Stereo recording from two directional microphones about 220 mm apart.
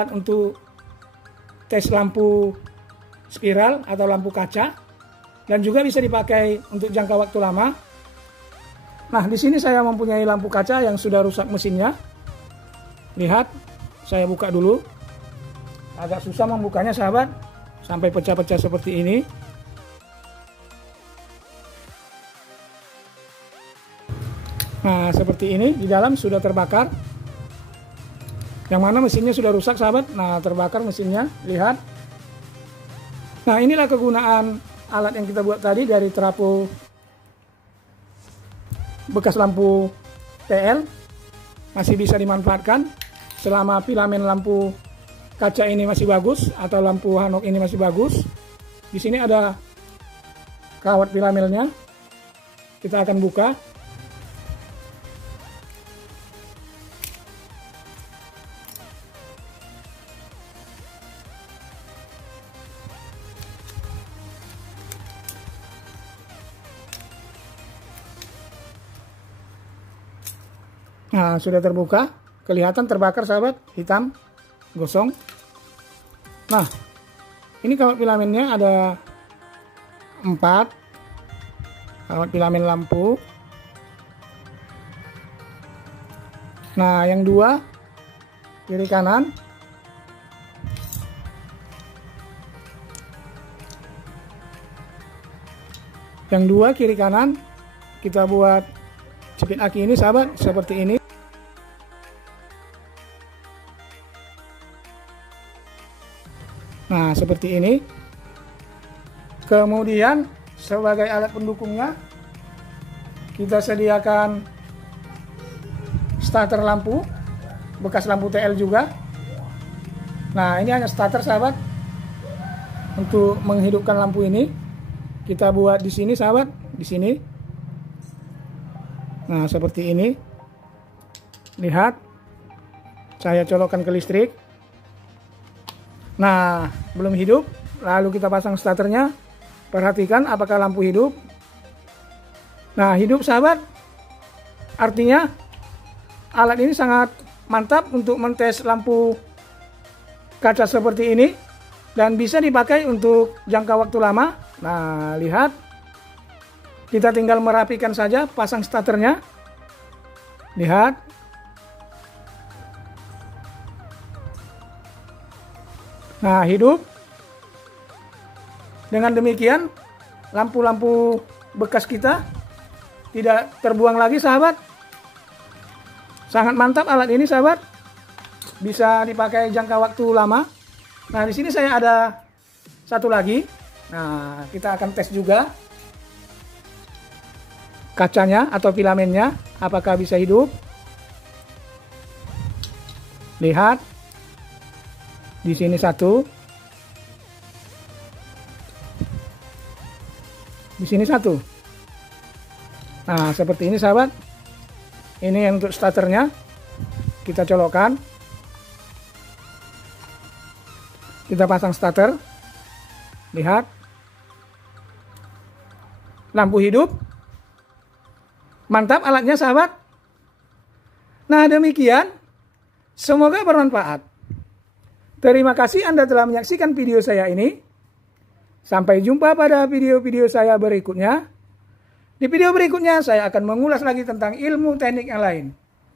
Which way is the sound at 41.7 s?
35° right (ahead or behind).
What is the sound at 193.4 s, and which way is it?
Speech, 5° right (ahead or behind).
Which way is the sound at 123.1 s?
10° right (ahead or behind).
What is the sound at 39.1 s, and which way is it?
Speech, 20° right (ahead or behind).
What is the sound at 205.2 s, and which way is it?
Speech, centre (ahead or behind).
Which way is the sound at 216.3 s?
Centre (ahead or behind).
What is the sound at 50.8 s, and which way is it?
Speech, 20° right (ahead or behind).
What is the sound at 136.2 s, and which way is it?
Speech, centre (ahead or behind).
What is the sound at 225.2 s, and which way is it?
Speech, 5° right (ahead or behind).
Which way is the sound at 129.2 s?
30° right (ahead or behind).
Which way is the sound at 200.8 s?
5° right (ahead or behind).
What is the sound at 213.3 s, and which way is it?
Speech, 10° right (ahead or behind).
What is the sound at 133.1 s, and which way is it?
Speech, centre (ahead or behind).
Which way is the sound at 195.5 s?
5° right (ahead or behind).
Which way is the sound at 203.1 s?
5° right (ahead or behind).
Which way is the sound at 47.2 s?
35° right (ahead or behind).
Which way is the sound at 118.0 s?
5° left (ahead or behind).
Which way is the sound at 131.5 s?
10° right (ahead or behind).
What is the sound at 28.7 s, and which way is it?
Speech, 30° right (ahead or behind).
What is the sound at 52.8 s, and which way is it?
Speech, 35° right (ahead or behind).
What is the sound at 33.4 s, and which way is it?
Speech, 30° right (ahead or behind).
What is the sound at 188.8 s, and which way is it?
Speech, centre (ahead or behind).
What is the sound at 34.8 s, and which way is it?
Speech, 15° right (ahead or behind).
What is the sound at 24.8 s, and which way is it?
Speech, 35° right (ahead or behind).